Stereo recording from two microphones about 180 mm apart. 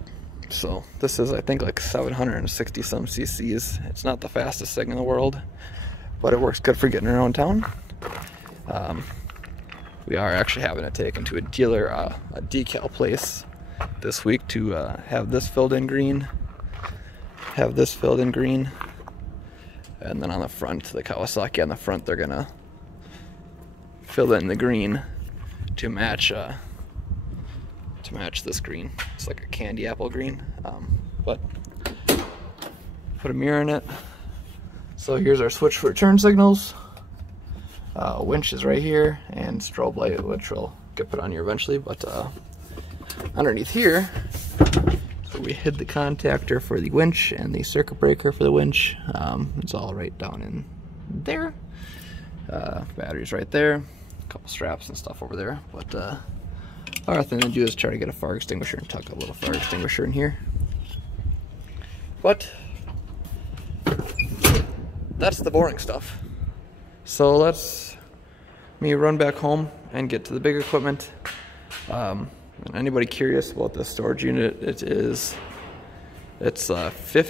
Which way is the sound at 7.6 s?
5° left (ahead or behind).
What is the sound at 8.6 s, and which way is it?
Speech, 10° right (ahead or behind).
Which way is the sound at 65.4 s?
15° left (ahead or behind).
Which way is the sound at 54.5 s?
10° left (ahead or behind).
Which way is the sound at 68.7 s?
10° right (ahead or behind).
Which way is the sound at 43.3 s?
25° right (ahead or behind).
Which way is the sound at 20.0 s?
Centre (ahead or behind).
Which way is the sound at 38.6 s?
20° right (ahead or behind).